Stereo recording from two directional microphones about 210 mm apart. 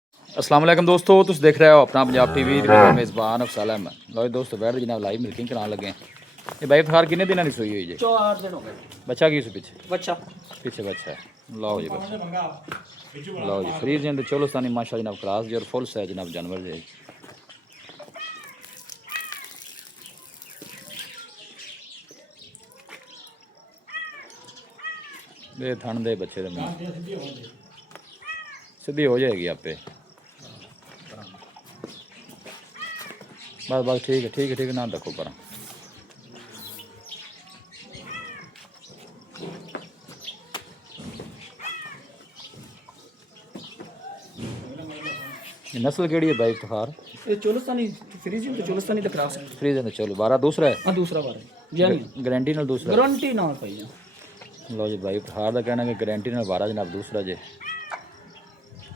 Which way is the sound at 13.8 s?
5° right (ahead or behind).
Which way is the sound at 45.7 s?
Centre (ahead or behind).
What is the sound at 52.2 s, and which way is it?
Speech, 5° right (ahead or behind).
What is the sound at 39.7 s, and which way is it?
Bird, 55° left (ahead or behind).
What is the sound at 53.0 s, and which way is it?
Speech, 55° right (ahead or behind).